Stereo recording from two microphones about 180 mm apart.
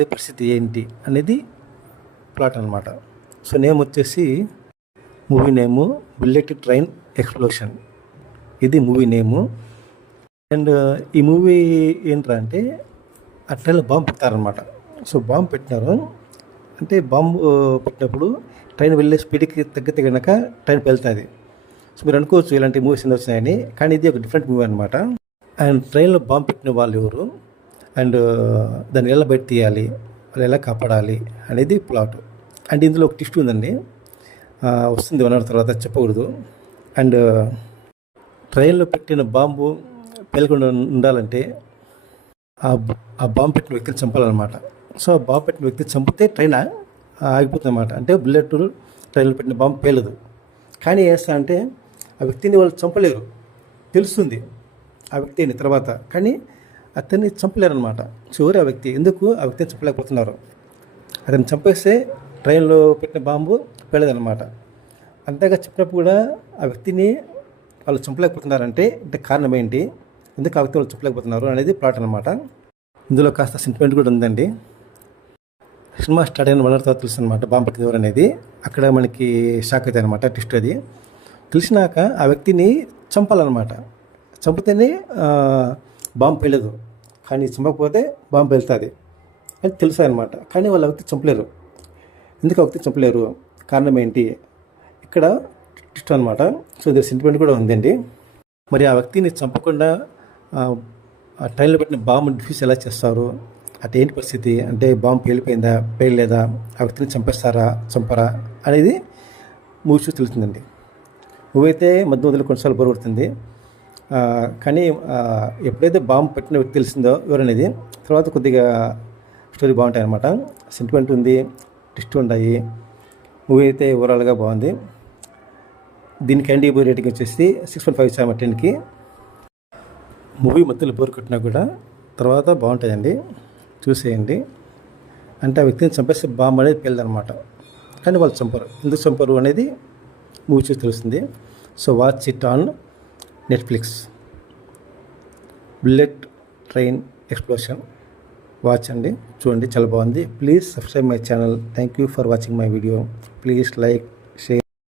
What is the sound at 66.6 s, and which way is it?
Speech, 35° right (ahead or behind).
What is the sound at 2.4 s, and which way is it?
Speech, 45° right (ahead or behind).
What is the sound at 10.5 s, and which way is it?
Speech, 55° right (ahead or behind).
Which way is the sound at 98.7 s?
50° right (ahead or behind).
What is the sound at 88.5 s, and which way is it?
Speech, 30° right (ahead or behind).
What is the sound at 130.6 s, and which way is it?
A man's voice, 55° right (ahead or behind).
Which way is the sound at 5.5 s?
50° right (ahead or behind).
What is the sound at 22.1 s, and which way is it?
Speech, 40° right (ahead or behind).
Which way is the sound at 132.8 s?
45° right (ahead or behind).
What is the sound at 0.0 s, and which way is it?
Speech, 50° right (ahead or behind).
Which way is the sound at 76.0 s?
50° right (ahead or behind).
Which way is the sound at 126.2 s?
35° right (ahead or behind).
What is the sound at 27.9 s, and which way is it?
Speech, 45° right (ahead or behind).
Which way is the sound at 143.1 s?
40° right (ahead or behind).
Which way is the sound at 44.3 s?
45° right (ahead or behind).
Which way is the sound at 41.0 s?
45° right (ahead or behind).